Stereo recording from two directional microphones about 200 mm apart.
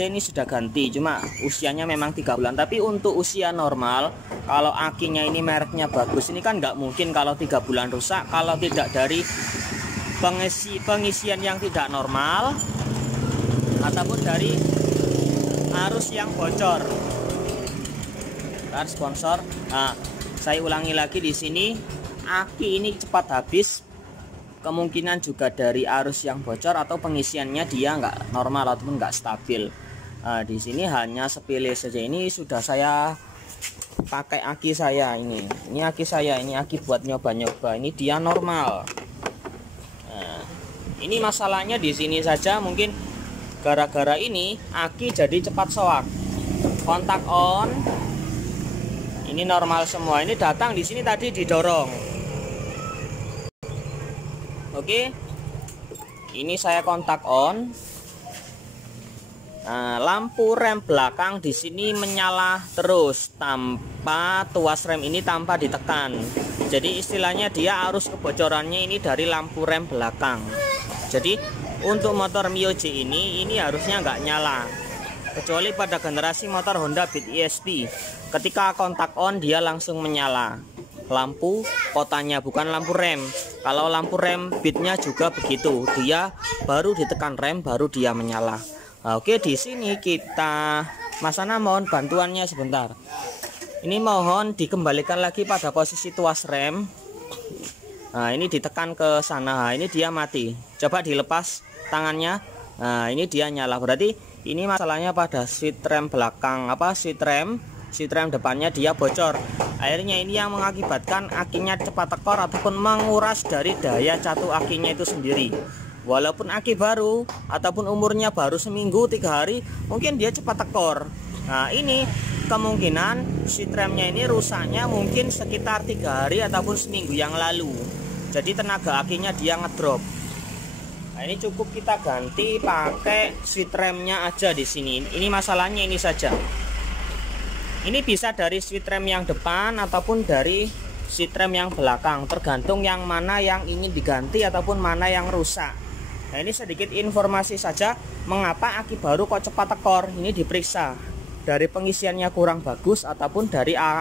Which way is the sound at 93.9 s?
Centre (ahead or behind).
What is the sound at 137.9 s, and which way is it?
Speech, centre (ahead or behind).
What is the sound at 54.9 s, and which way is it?
Speech, 5° left (ahead or behind).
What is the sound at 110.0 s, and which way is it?
Speech, 5° left (ahead or behind).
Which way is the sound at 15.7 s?
Centre (ahead or behind).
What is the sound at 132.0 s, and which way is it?
Speech, 10° left (ahead or behind).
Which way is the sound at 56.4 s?
Centre (ahead or behind).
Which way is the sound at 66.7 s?
Centre (ahead or behind).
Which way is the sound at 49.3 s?
Centre (ahead or behind).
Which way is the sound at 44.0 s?
Centre (ahead or behind).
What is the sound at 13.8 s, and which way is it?
Speech, 5° left (ahead or behind).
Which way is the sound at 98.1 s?
5° left (ahead or behind).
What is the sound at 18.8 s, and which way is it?
Speech, 5° left (ahead or behind).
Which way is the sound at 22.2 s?
Centre (ahead or behind).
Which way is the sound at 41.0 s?
5° left (ahead or behind).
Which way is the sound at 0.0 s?
Centre (ahead or behind).